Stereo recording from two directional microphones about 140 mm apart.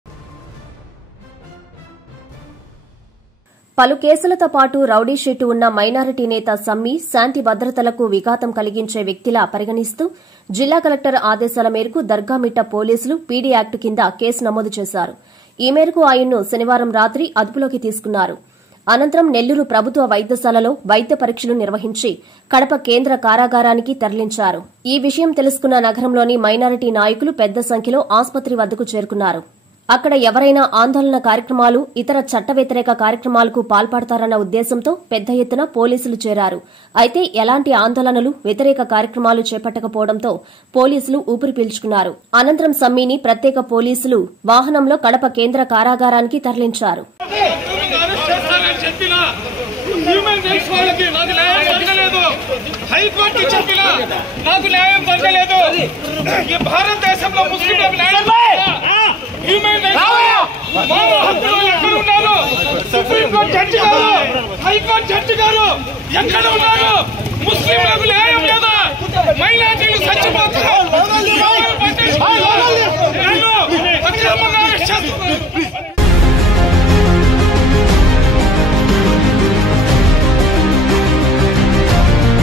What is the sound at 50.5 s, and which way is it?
Speech, 10° right (ahead or behind).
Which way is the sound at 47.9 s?
15° right (ahead or behind).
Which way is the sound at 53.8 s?
15° right (ahead or behind).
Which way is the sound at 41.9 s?
35° right (ahead or behind).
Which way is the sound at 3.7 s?
20° right (ahead or behind).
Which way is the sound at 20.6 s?
30° right (ahead or behind).